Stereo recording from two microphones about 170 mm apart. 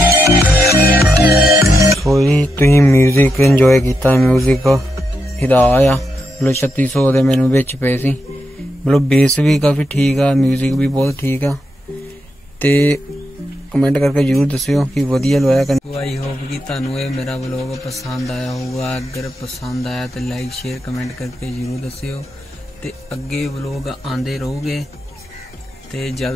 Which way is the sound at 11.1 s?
10° left (ahead or behind).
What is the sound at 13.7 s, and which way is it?
Speech, 5° left (ahead or behind).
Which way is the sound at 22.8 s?
Centre (ahead or behind).